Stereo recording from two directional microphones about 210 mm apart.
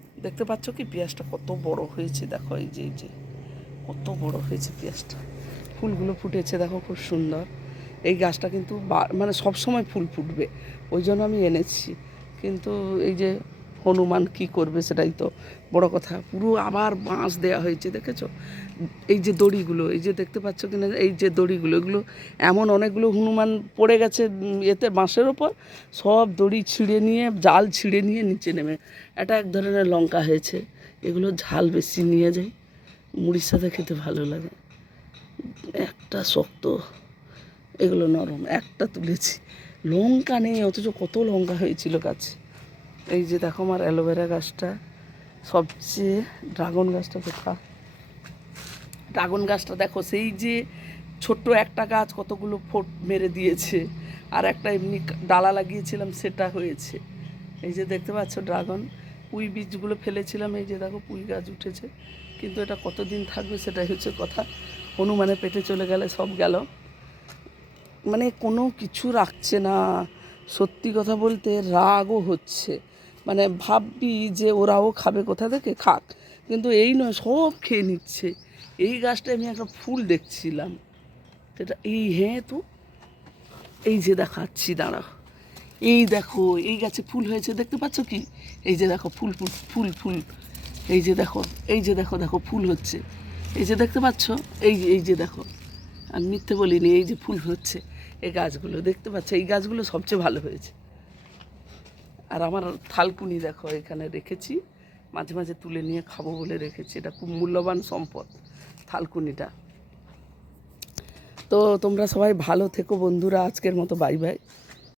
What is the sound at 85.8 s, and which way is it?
Speech, 10° right (ahead or behind).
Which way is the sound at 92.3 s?
10° left (ahead or behind).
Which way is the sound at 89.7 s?
Centre (ahead or behind).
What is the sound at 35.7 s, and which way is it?
A man's voice, centre (ahead or behind).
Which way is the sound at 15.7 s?
20° right (ahead or behind).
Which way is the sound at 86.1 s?
5° left (ahead or behind).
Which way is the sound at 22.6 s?
Centre (ahead or behind).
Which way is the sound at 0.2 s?
5° left (ahead or behind).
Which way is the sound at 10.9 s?
15° left (ahead or behind).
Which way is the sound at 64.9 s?
Centre (ahead or behind).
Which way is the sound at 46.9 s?
20° left (ahead or behind).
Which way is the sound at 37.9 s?
10° left (ahead or behind).